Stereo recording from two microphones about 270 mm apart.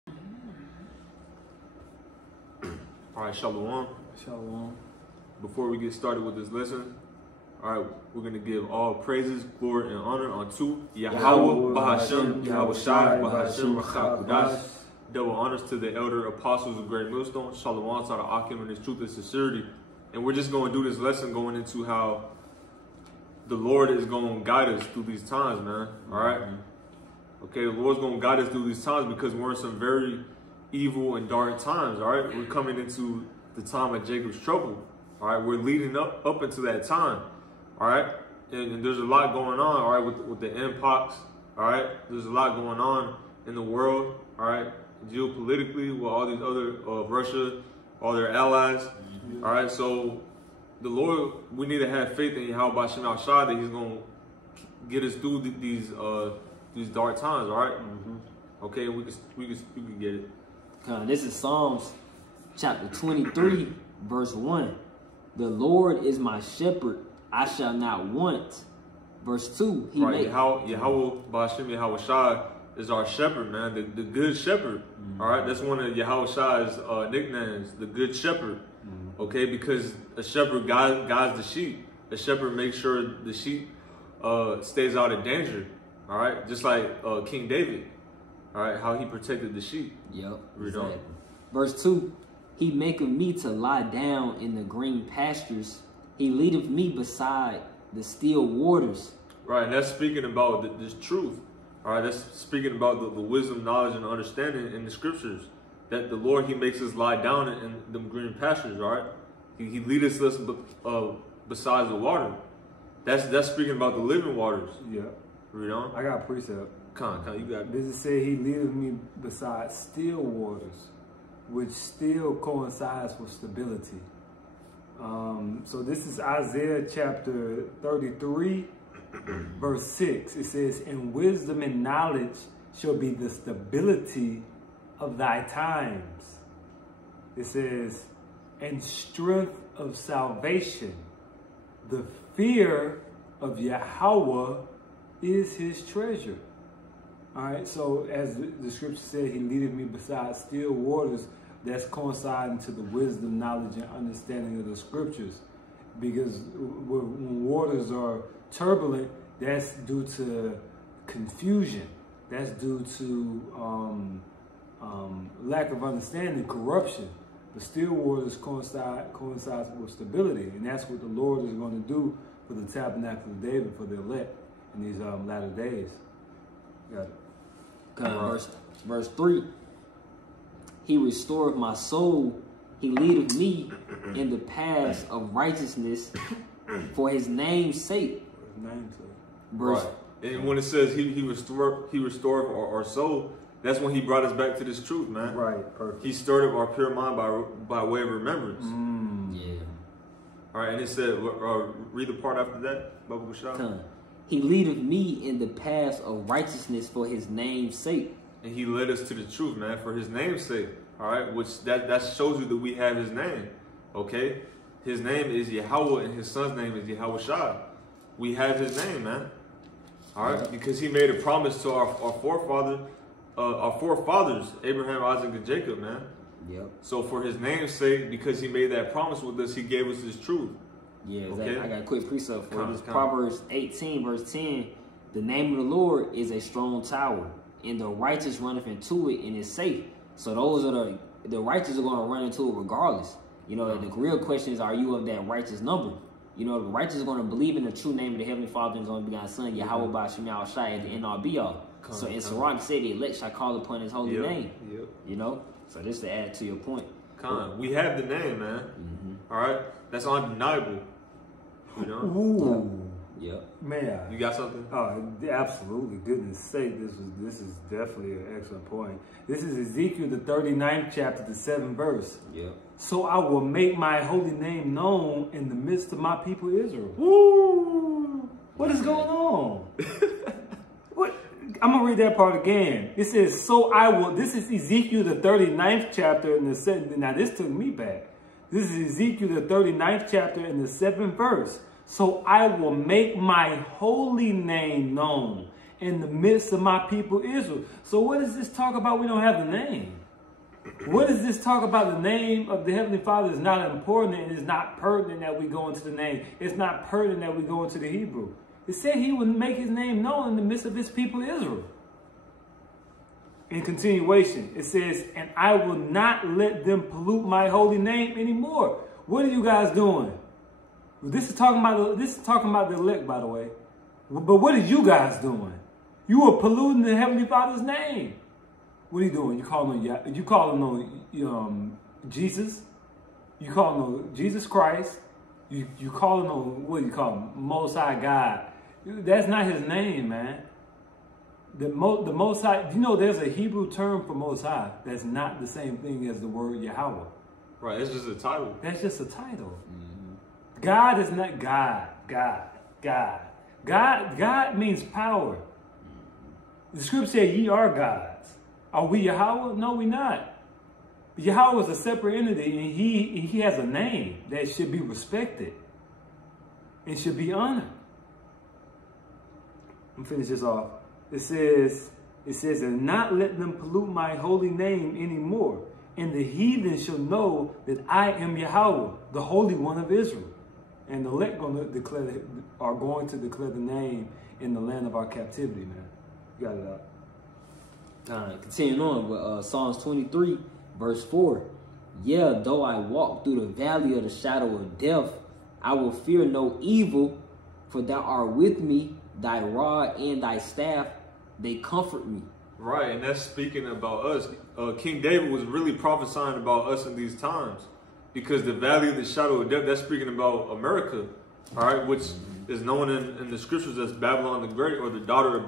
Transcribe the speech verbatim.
All right, Shalom. Shalom. Before we get started with this lesson, all right, we're going to give all praises, glory, and honor unto Yahweh, Bahashem, Yahweh Shai, Bahashem, Rachakudash. Double honors to the elder apostles of Great Millstone, Shalom, Sada Akim, and his truth and sincerity. And we're just going to do this lesson going into how the Lord is going to guide us through these times, man. All right? Mm-hmm. Okay, the Lord's going to guide us through these times because we're in some very evil and dark times, all right? We're coming into the time of Jacob's trouble, all right? We're leading up up into that time, all right? And, and there's a lot going on, all right, with, with the Mpox, all right? There's a lot going on in the world, all right? Geopolitically, with all these other, uh, Russia, all their allies, mm-hmm. all right? So the Lord, we need to have faith in Yahweh Shem Shai that He's going to get us through th these uh, these dark times, all right? Mm-hmm. Okay, we can, we, can, we can get it. Uh, this is Psalms chapter twenty-three, verse one. The Lord is my shepherd, I shall not want. Verse two. He right, Yahweh, Yahweh Ba'ashem Yahweh Shai is our shepherd, man, the, the good shepherd. Mm-hmm. All right, that's one of Yahweh Shai's uh, nicknames, the good shepherd. Mm-hmm. Okay, because a shepherd guides, guides the sheep. A shepherd makes sure the sheep uh, stays out of danger. All right, just like uh, King David. All right, how he protected the sheep. Yep, exactly. Verse two, he maketh me to lie down in the green pastures. He leadeth me beside the still waters. Right, and that's speaking about the, this truth. All right, that's speaking about the, the wisdom, knowledge, and understanding in the scriptures. That the Lord, He makes us lie down in, in them green pastures, all right? He, he leadeth us uh, beside the water. That's that's speaking about the living waters. Yeah. Read on. I got a precept. Con, con, you got it. Does it say He leadeth me beside still waters, which still coincides with stability? Um, so this is Isaiah chapter thirty-three, verse six. It says, "And wisdom and knowledge shall be the stability of thy times." It says, "And strength of salvation, the fear of Yahweh is His treasure." All right, so as the, the scripture said, He leadeth me beside still waters. That's coinciding to the wisdom, knowledge, and understanding of the scriptures. Because when waters are turbulent, that's due to confusion. That's due to um, um, lack of understanding, corruption. The still waters coincide coincides with stability, and that's what the Lord is going to do for the tabernacle of David, for the elect in these um, latter days. Got it. Uh, verse, verse three. He restoreth my soul. He leadeth me in the paths of righteousness for His name's sake. For His name's sake. Verse, right. And when it says He He restored He restored our, our soul, that's when He brought us back to this truth, man. Right. Perfect. He stirred up our pure mind by by way of remembrance. Mm, yeah. All right, and it said, uh, read the part after that, Baba Bashar. He leadeth me in the paths of righteousness for His name's sake. And He led us to the truth, man, for His name's sake. All right, which that, that shows you that we have His name. Okay? His name is Yahweh and His Son's name is Yahweh Shai. We have His name, man. All right, because he made a promise to our, our forefather, uh, our forefathers, Abraham, Isaac, and Jacob, man. Yep. So for his name's sake, because he made that promise with us, he gave us his truth. Yeah, exactly. Okay? I got a quick precept for this. Proverbs eighteen, verse ten. The name of the Lord is a strong tower, and the righteous runneth into it and is safe. So those are the the righteous are going to run into it regardless. You know, the real question is, are you of that righteous number? You know, the righteous are going to believe in the true name of the Heavenly Father and His only begotten Son, Yahweh Ba'Shem Yahushai, at the end all be all. Come, so in Sirach said, the elect shall call upon His holy yep, name. Yep. You know, so just to add to your point. Come, we have the name, man. Mm-hmm. All right, that's undeniable. You know. Ooh. Yep. Man, you got something? Oh, absolutely. Goodness sake, this is this is definitely an excellent point. This is Ezekiel, the thirty-ninth chapter, the seventh verse. Yep. So I will make my holy name known in the midst of my people Israel. Woo! What is going on? What? I'm gonna read that part again. It says, "So I will." This is Ezekiel, the thirty-ninth chapter, in the seventh. Now this took me back. This is Ezekiel, the thirty-ninth chapter, in the seventh verse. So I will make my holy name known in the midst of my people Israel. So what does this talk about? We don't have the name. What does this talk about? The name of the Heavenly Father is not important, and it's not pertinent that we go into the name. It's not pertinent that we go into the Hebrew. It said he would make his name known in the midst of his people Israel. In continuation, it says, and I will not let them pollute my holy name anymore. What are you guys doing? This is talking about the, this is talking about the elect, by the way. But what are you guys doing? You are polluting the Heavenly Father's name. What are you doing? You calling on you calling on um, Jesus? You calling on Jesus Christ? You you calling on what do you call him? Most High God? That's not His name, man. The mo the Most High. You know, there's a Hebrew term for Most High that's not the same thing as the word Yahweh. Right. It's just a title. That's just a title. Mm. God is not God, God, God. God, God means power. The scripture said, ye are gods. Are we Yahweh? No, we're not. Yahweh is a separate entity, and he, he has a name that should be respected and should be honored. Let me finish this off. It says, it says, and not let them pollute my holy name anymore. And the heathen shall know that I am Yahweh, the Holy One of Israel. And the elect going to declare, are going to declare the name in the land of our captivity, man. You got it out. All right, continuing on with uh, Psalms twenty-three, verse four. Yeah, though I walk through the valley of the shadow of death, I will fear no evil, for thou art with me, thy rod and thy staff, they comfort me. Right, and that's speaking about us. Uh, King David was really prophesying about us in these times. Because the valley of the shadow of death, that's speaking about America, all right, which is known in, in the scriptures as Babylon the Great, or the daughter of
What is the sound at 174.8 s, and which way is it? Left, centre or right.
Speech, centre.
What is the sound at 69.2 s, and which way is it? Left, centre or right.
A man's voice, centre.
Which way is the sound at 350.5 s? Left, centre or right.
Centre.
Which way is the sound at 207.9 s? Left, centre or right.
Centre.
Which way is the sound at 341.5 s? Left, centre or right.
Centre.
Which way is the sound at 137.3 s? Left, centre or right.
Centre.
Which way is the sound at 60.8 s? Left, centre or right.
Centre.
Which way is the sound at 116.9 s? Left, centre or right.
Centre.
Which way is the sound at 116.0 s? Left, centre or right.
Centre.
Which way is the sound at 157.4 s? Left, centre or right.
Centre.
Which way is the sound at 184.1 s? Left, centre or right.
Centre.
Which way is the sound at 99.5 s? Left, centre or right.
Centre.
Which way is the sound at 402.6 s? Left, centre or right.
Centre.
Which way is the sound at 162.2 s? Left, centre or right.
Centre.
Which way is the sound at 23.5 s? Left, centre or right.
Centre.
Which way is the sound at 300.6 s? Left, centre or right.
Centre.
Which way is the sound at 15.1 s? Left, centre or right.
Centre.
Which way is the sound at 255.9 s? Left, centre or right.
Centre.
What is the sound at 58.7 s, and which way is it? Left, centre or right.
A man's voice, centre.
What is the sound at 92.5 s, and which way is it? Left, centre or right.
Speech, centre.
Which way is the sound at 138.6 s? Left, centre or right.
Centre.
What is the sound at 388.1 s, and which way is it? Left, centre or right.
Speech, centre.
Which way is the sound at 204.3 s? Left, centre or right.
Centre.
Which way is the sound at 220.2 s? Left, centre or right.
Centre.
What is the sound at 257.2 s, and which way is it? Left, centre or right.
A man's voice, centre.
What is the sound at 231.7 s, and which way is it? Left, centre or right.
A man's voice, centre.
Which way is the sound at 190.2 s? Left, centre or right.
Centre.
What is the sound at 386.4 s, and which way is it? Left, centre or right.
A man's voice, centre.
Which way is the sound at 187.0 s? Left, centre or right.
Centre.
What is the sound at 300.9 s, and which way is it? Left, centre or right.
A man's voice, centre.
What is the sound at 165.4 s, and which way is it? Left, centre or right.
Speech, centre.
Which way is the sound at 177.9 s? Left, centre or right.
Centre.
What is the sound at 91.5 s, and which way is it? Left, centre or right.
A man's voice, centre.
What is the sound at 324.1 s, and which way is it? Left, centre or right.
A man's voice, centre.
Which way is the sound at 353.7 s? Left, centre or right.
Centre.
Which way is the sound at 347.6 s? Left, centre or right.
Centre.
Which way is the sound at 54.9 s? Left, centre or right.
Centre.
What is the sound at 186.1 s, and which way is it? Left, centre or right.
Speech, centre.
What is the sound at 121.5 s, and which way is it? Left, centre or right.
Speech, centre.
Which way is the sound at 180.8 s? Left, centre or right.
Centre.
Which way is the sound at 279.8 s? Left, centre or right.
Centre.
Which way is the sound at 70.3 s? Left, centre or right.
Centre.